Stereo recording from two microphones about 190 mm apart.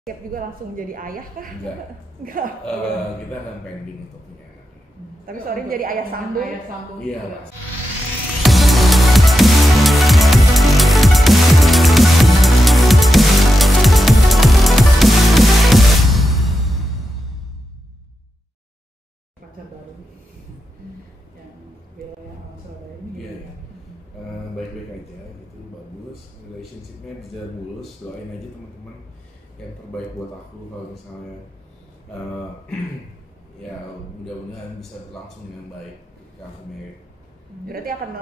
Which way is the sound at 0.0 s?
50° right (ahead or behind).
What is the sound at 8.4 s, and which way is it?
Music, centre (ahead or behind).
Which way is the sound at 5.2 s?
50° right (ahead or behind).